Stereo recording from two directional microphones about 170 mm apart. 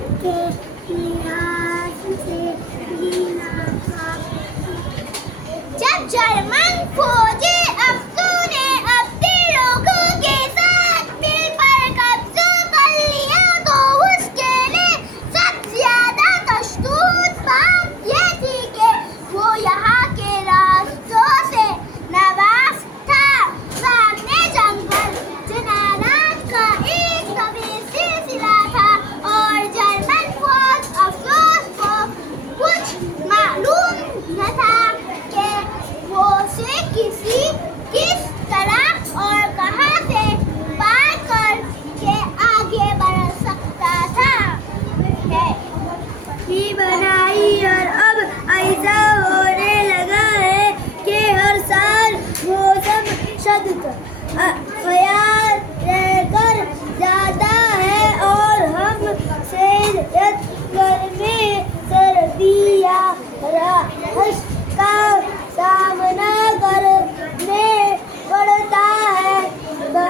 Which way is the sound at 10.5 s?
10° right (ahead or behind).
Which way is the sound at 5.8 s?
Centre (ahead or behind).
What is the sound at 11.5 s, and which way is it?
Child singing, 15° right (ahead or behind).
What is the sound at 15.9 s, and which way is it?
Child singing, centre (ahead or behind).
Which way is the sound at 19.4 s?
Centre (ahead or behind).